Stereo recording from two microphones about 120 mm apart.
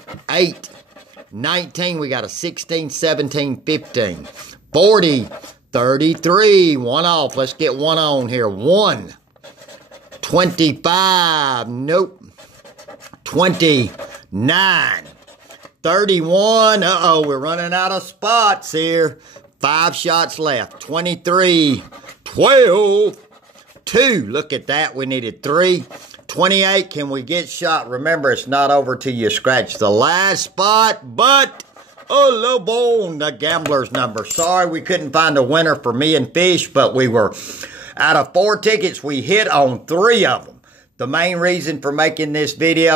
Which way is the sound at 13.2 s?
35° right (ahead or behind).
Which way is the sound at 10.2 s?
40° right (ahead or behind).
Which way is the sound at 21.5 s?
40° right (ahead or behind).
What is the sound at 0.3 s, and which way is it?
Speech, 45° right (ahead or behind).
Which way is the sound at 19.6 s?
45° right (ahead or behind).